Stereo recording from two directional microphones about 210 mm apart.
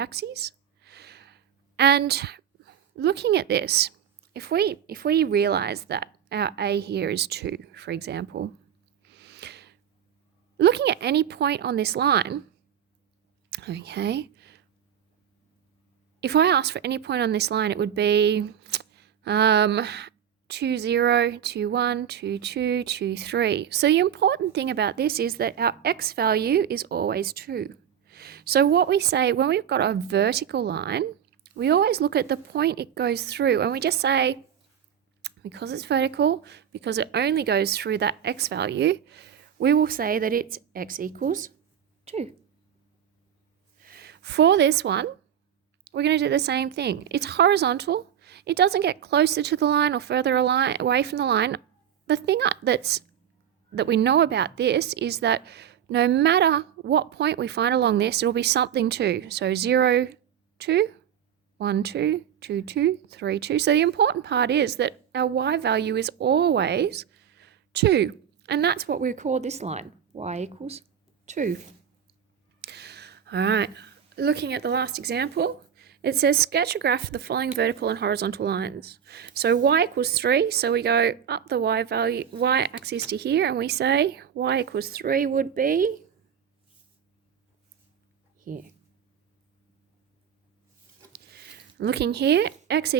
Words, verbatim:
axes. And looking at this, if we if we realize that our A here is two, for example, looking at any point on this line, okay, if I ask for any point on this line, it would be um, two, zero, two, one, two, two, two, three. So the important thing about this is that our x value is always two. So what we say when we've got a vertical line, we always look at the point it goes through and we just say, because it's vertical, because it only goes through that x value, we will say that it's x equals two. For this one, we're going to do the same thing. It's horizontal. It doesn't get closer to the line or further away from the line. The thing that's that we know about this is that no matter what point we find along this, it'll be something two. So zero, two, one, two, two, two, three, two. So the important part is that our y value is always two. And that's what we call this line, y equals two. All right, looking at the last example, it says sketch a graph of the following vertical and horizontal lines. So y equals three, so we go up the y value, y axis to here, and we say y equals three would be here. Looking here, x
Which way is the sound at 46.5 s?
50° right (ahead or behind).